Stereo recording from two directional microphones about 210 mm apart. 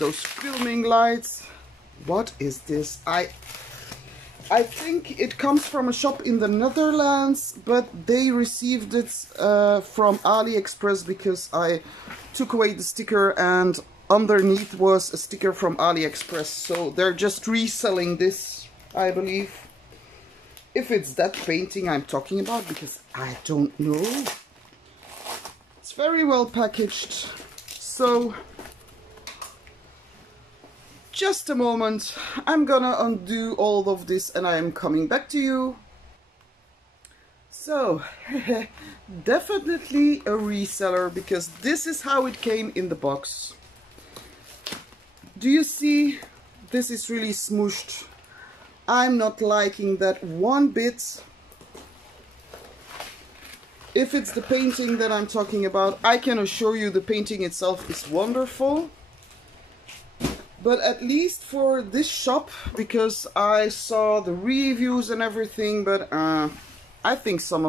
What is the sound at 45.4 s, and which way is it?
Speech, 10° right (ahead or behind).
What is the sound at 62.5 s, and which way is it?
Speech, centre (ahead or behind).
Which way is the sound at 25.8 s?
30° right (ahead or behind).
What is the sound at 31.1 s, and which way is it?
Speech, centre (ahead or behind).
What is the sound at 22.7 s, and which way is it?
Speech, centre (ahead or behind).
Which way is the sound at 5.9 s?
15° right (ahead or behind).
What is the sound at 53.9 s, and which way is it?
Speech, 20° right (ahead or behind).